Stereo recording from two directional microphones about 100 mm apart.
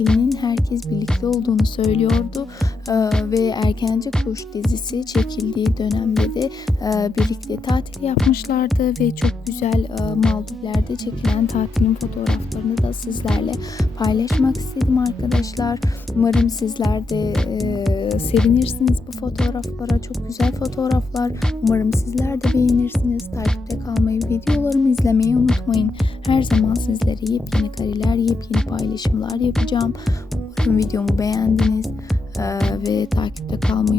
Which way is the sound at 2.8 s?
35° left (ahead or behind).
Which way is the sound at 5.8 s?
45° left (ahead or behind).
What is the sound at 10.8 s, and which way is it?
Speech, 45° left (ahead or behind).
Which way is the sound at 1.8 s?
70° left (ahead or behind).